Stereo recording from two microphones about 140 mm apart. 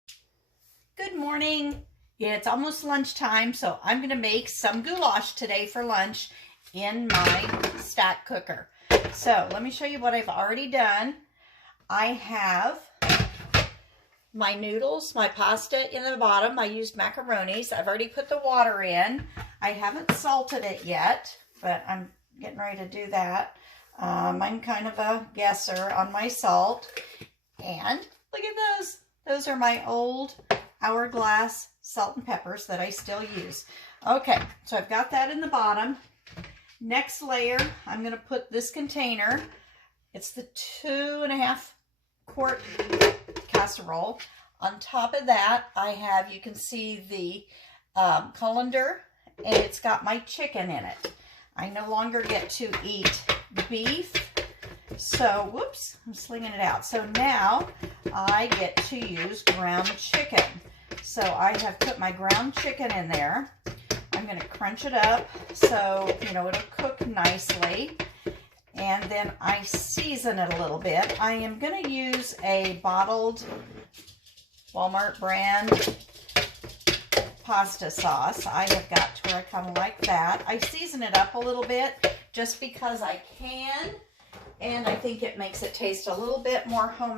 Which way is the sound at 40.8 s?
25° right (ahead or behind).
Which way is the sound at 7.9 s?
20° right (ahead or behind).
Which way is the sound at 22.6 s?
20° right (ahead or behind).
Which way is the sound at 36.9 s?
20° right (ahead or behind).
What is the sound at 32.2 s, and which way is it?
Speech, 20° right (ahead or behind).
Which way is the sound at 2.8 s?
15° right (ahead or behind).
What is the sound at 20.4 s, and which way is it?
A woman's voice, 20° right (ahead or behind).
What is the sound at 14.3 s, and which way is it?
Speech, 35° right (ahead or behind).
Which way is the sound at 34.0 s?
20° right (ahead or behind).